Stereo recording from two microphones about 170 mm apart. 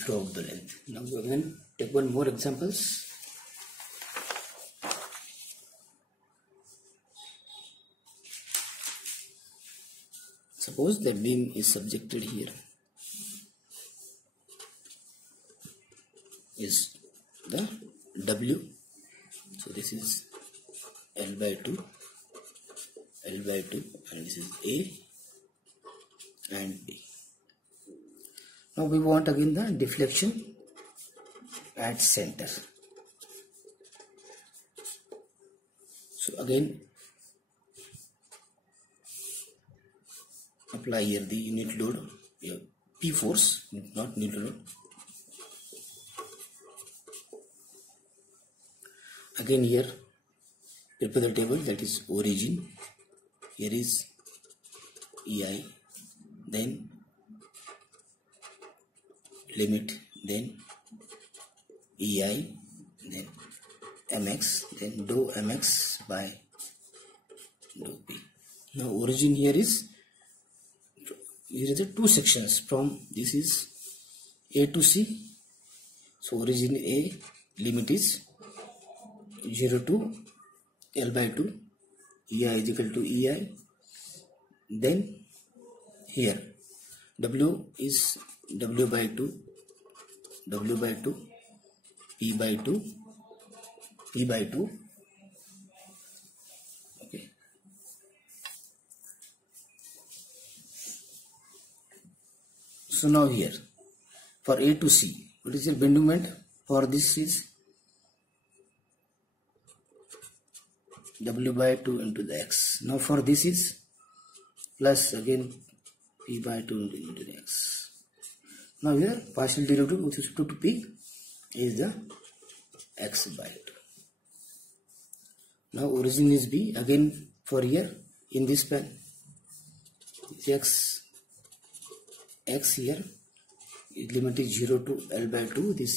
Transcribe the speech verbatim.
drop the length. Now again take one more examples. Suppose the beam is subjected here, is the W, so this is L by two, L by two, and this is A and B. Now we want again the deflection at center. So again apply here the unit load, yeah, P force, not neutral load. Again here prepare the table, that is origin, here is E I, then limit, then E I, then M X, then dou M X by dou P. Now origin here is, here is the two sections from, this is A to C, so origin A, limit is zero to L by two, E I is equal to E I, then here W is W by two, W by two, P by two, P by two, okay. So now here for A to C, what is the bending moment for this is W by two into the X. Now for this is plus again P by two into the X. Now here partial derivative with respect to P is the X by two. Now origin is B, again for here in this span X, X here limit is zero to L by two, this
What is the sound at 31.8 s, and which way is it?
Speech, 15° left (ahead or behind).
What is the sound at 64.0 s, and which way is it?
Speech, 15° left (ahead or behind).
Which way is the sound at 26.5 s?
20° left (ahead or behind).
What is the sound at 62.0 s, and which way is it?
Speech, 25° left (ahead or behind).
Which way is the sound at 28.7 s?
20° left (ahead or behind).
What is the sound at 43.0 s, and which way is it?
Speech, 25° left (ahead or behind).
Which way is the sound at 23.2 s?
30° left (ahead or behind).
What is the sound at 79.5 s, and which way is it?
Speech, 20° left (ahead or behind).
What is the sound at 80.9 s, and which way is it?
Speech, 30° left (ahead or behind).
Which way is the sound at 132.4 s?
20° left (ahead or behind).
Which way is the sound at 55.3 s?
25° left (ahead or behind).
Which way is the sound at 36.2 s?
30° left (ahead or behind).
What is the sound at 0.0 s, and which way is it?
Speech, 5° left (ahead or behind).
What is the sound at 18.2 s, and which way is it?
Speech, 25° left (ahead or behind).